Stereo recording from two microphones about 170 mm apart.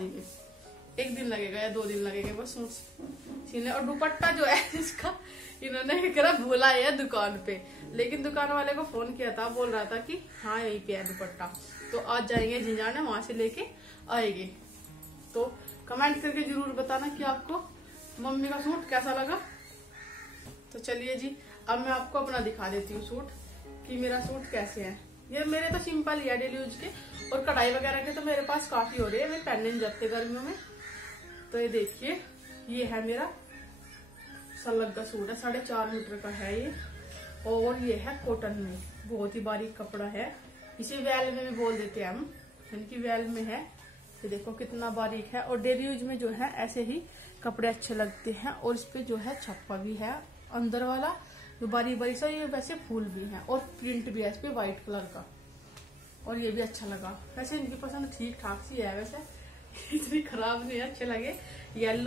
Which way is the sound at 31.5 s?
10° left (ahead or behind).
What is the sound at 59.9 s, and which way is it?
A woman's voice, 10° left (ahead or behind).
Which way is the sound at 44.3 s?
10° left (ahead or behind).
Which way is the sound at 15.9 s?
10° left (ahead or behind).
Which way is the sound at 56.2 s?
15° left (ahead or behind).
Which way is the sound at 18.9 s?
10° left (ahead or behind).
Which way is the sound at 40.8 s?
10° left (ahead or behind).